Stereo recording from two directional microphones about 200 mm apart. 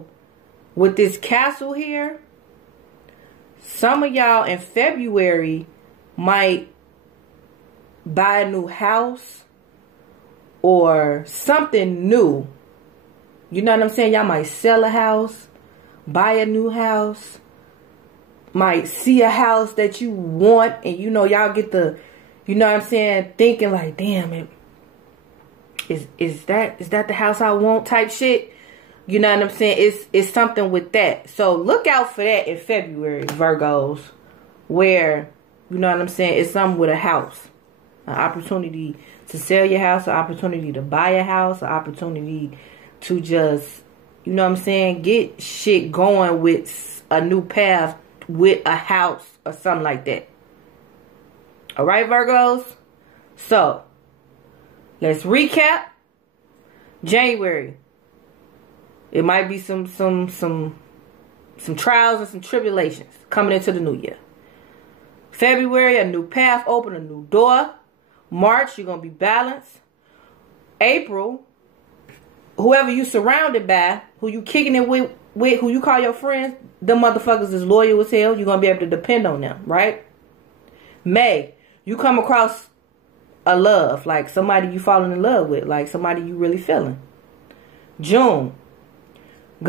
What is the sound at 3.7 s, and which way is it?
Speech, 35° left (ahead or behind).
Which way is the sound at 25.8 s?
35° left (ahead or behind).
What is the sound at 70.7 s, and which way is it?
Speech, 35° left (ahead or behind).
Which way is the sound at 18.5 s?
35° left (ahead or behind).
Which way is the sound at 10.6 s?
30° left (ahead or behind).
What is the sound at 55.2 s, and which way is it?
Speech, 35° left (ahead or behind).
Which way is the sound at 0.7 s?
30° left (ahead or behind).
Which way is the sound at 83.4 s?
30° left (ahead or behind).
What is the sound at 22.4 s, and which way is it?
Speech, 35° left (ahead or behind).